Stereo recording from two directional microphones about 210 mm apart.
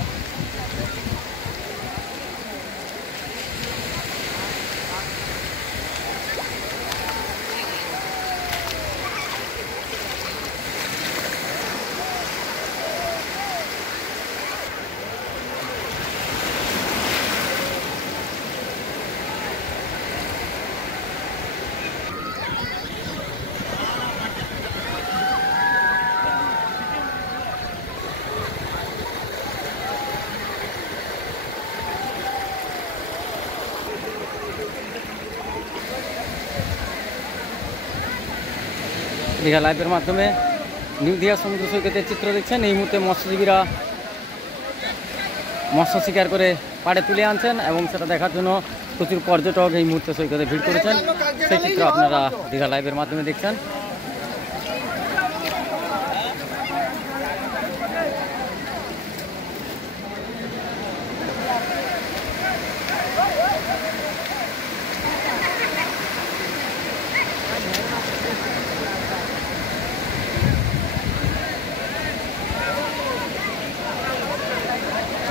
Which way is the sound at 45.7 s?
5° right (ahead or behind).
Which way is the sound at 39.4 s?
Centre (ahead or behind).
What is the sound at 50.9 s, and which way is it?
Speech, 45° right (ahead or behind).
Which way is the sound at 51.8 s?
5° right (ahead or behind).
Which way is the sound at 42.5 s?
Centre (ahead or behind).